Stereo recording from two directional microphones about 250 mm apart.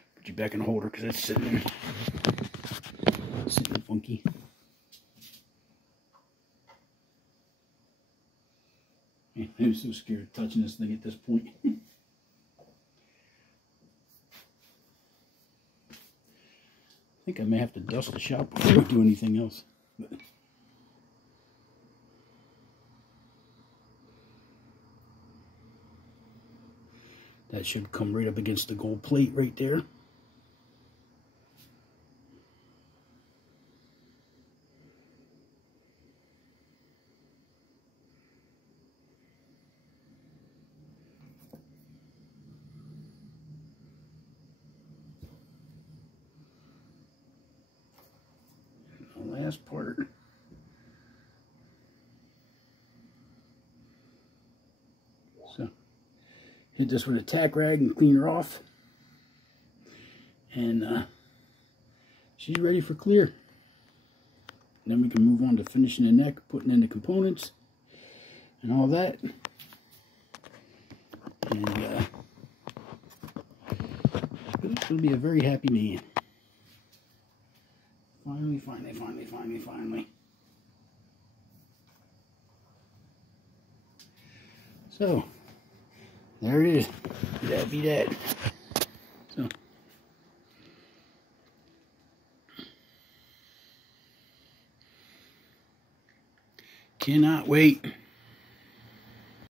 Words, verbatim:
Put you back in the holder because it's sitting there. Sitting funky. Man, I'm so scared of touching this thing at this point. I think I may have to dust the shop before I do anything else. But that should come right up against the gold plate right there. Last part. So hit this with a tack rag and clean her off, and uh, she's ready for clear. Then we can move on to finishing the neck, putting in the components and all that, and uh, it'll be a very happy man. Finally, finally, finally, finally, finally. So, there it is. That be that. So, cannot wait.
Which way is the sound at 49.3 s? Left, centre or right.
Centre.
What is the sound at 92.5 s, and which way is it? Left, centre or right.
Wheeze, centre.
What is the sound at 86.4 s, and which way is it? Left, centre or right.
Speech, centre.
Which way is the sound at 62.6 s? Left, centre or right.
Left.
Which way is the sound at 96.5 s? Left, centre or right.
Centre.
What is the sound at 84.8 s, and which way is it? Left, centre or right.
Speech, left.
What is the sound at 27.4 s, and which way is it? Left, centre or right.
Speech, left.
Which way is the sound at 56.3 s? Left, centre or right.
Centre.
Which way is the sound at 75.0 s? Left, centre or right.
Left.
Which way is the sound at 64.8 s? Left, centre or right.
Left.